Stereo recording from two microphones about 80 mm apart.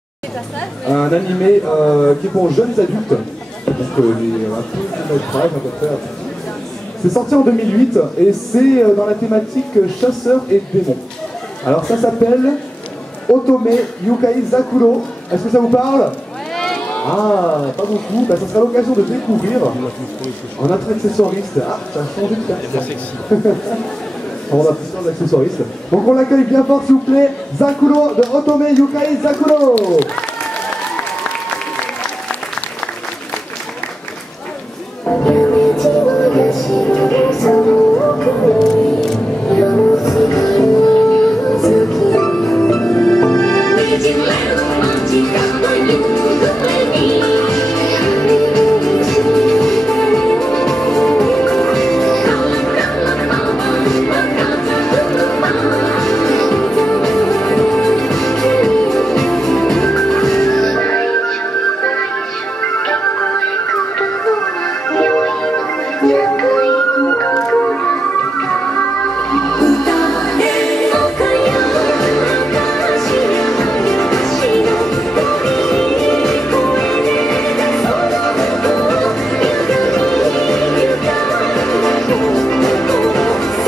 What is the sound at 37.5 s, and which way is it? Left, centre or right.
Music, centre.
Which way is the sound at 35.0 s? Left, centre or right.
Centre.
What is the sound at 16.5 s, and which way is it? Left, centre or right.
Livestock, centre.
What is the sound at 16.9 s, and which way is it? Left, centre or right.
Speech, centre.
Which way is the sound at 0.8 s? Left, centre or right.
Centre.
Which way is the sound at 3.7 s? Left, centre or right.
Centre.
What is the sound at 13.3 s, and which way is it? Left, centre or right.
A woman's voice, centre.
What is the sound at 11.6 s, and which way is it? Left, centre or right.
Speech, centre.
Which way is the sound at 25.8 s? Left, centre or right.
Centre.